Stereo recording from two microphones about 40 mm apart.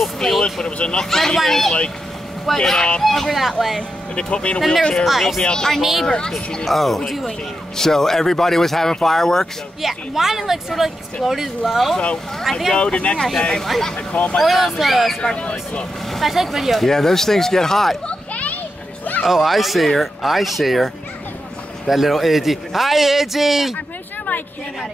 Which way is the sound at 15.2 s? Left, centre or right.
Left.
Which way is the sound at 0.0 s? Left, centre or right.
Centre.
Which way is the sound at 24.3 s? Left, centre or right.
Left.